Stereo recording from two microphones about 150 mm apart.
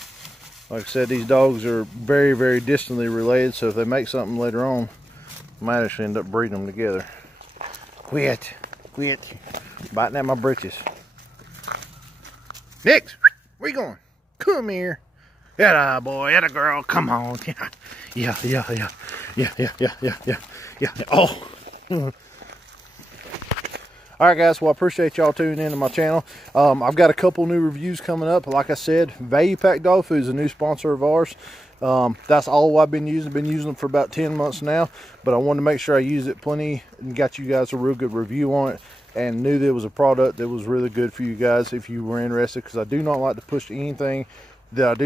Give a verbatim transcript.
Like I said, these dogs are very, very distantly related, so if they make something later on, I might actually end up breeding them together. Quit, quit, biting at my britches. Nix, where you going? Come here. Atta boy, atta girl, come on. Yeah, yeah, yeah, yeah, yeah, yeah, yeah, yeah, yeah, yeah. Oh. Alright guys, well I appreciate y'all tuning in to my channel. Um, I've got a couple new reviews coming up. Like I said, Value Pack Dog Food is a new sponsor of ours. Um, that's all I've been using. I've been using them for about ten months now, but I wanted to make sure I use it plenty and got you guys a real good review on it, and knew that it was a product that was really good for you guys if you were interested, because I do not like to push anything that I do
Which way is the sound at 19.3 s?
25° left (ahead or behind).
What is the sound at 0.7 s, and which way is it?
Speech, centre (ahead or behind).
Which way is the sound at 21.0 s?
30° left (ahead or behind).